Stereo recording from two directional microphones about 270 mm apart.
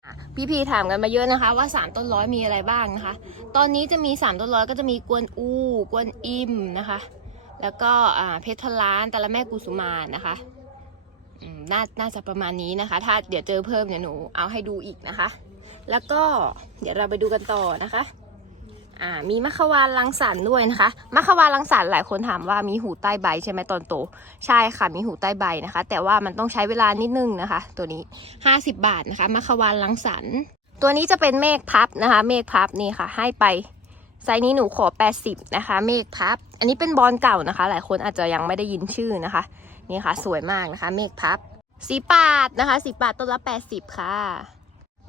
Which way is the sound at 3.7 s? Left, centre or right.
Right.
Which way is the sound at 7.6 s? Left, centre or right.
Right.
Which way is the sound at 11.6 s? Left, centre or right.
Right.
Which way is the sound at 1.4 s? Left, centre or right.
Right.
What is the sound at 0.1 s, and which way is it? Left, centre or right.
A woman's voice, centre.